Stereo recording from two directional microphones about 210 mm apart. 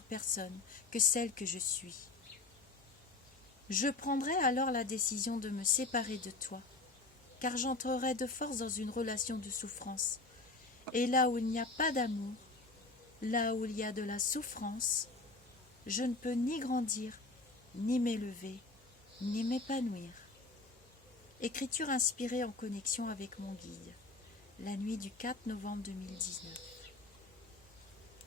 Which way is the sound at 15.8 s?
40° left (ahead or behind).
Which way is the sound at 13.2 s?
40° left (ahead or behind).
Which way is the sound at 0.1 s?
40° left (ahead or behind).